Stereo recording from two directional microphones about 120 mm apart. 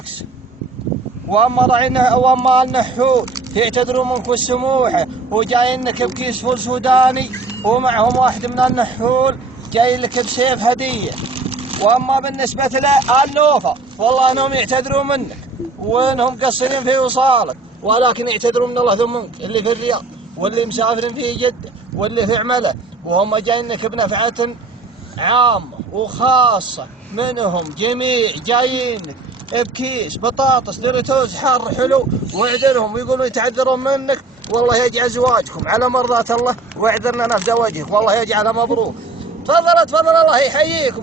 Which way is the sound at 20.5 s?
50° right (ahead or behind).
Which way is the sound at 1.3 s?
50° right (ahead or behind).